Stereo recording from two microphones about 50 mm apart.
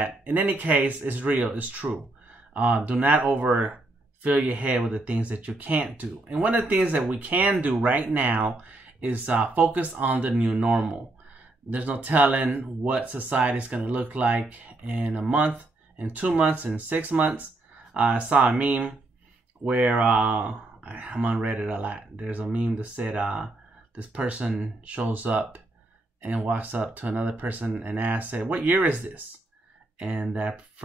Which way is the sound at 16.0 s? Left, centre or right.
Right.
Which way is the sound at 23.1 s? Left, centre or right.
Centre.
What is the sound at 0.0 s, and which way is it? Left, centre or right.
Speech, right.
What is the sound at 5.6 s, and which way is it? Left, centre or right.
Speech, right.